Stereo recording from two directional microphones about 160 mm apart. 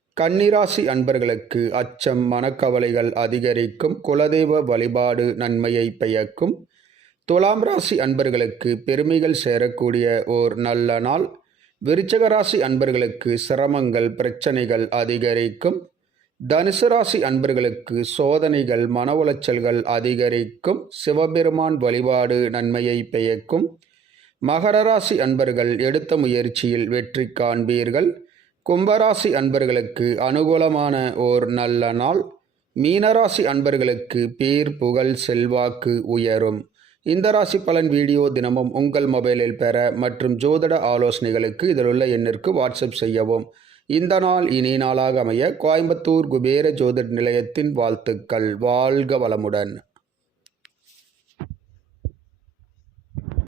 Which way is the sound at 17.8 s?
40° right (ahead or behind).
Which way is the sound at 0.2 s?
40° right (ahead or behind).